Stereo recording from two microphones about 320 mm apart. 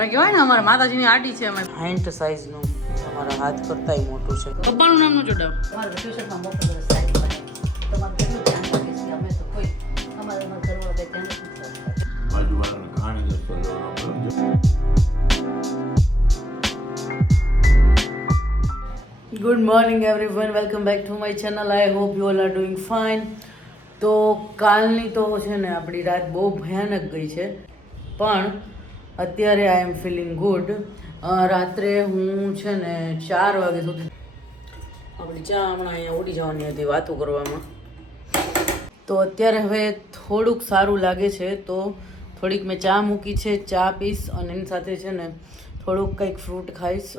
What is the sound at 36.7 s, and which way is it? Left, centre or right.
A woman's voice, centre.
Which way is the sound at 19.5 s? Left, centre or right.
Centre.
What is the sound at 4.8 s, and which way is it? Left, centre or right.
Speech, left.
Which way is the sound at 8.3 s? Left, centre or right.
Centre.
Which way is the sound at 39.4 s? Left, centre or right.
Centre.